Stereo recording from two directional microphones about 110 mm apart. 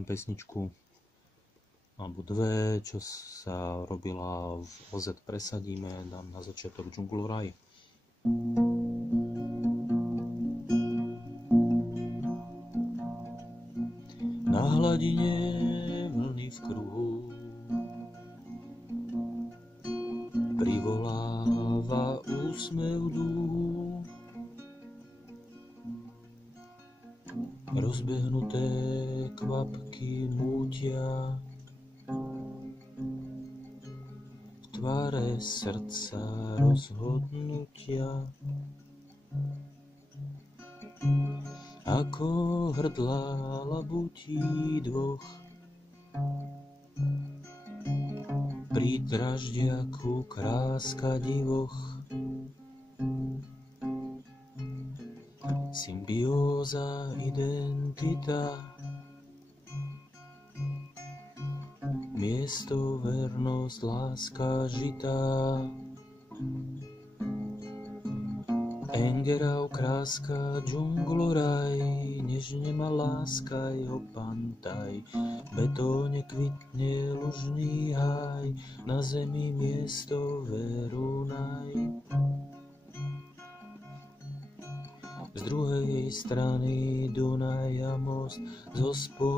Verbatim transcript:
pesničku alebo dve, čo sa robila v ó zet Presadíme, dám na začiatok Džunglu Raj. Na hladine vlny v kruhu privoláva úsmev dúhu, rozbehnuté kvapky mútia v tvare srdca rozhodnutia, ako hrdlá labutí dvoch pri dražďaku kráska divoch. Symbióza, identita, miesto, vernosť, láska, žitá. Engerau, kráska, džungloraj, nežne ma láskaj, opantaj. Betóne kvitne lužný háj, na zemi miesto verunaj. Z druhej strany Dunaj a most zo spolu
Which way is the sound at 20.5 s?
40° left (ahead or behind).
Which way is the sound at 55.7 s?
45° left (ahead or behind).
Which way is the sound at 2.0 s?
40° left (ahead or behind).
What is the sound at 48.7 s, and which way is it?
Music, 45° left (ahead or behind).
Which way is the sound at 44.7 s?
45° left (ahead or behind).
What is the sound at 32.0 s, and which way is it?
Music, 10° right (ahead or behind).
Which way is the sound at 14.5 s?
45° left (ahead or behind).